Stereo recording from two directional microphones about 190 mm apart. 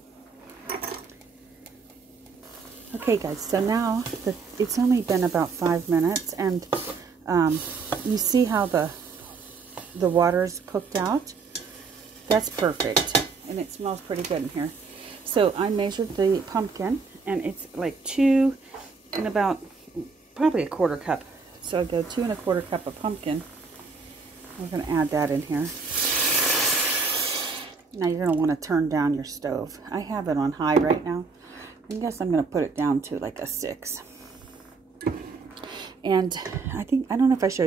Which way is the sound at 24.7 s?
20° right (ahead or behind).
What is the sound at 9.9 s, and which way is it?
Speech, 15° right (ahead or behind).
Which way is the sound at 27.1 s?
15° right (ahead or behind).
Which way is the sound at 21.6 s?
25° right (ahead or behind).